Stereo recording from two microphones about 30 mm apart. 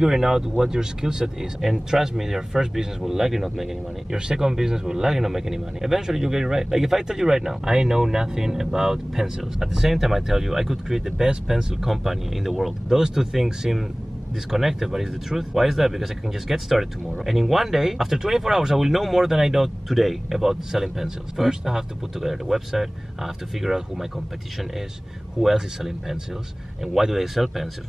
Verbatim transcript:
Figuring out what your skill set is, and trust me, your first business will likely not make any money. Your second business will likely not make any money. Eventually you get it right. Like if I tell you right now, I know nothing about pencils. At the same time I tell you I could create the best pencil company in the world. Those two things seem disconnected, but it's the truth. Why is that? Because I can just get started tomorrow, and in one day, after twenty-four hours, I will know more than I know today about selling pencils. First, I have to put together the website. I have to figure out who my competition is, who else is selling pencils, and why do they sell pencils.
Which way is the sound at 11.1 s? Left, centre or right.
Centre.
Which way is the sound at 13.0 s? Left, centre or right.
Centre.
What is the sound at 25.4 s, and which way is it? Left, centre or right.
Speech, centre.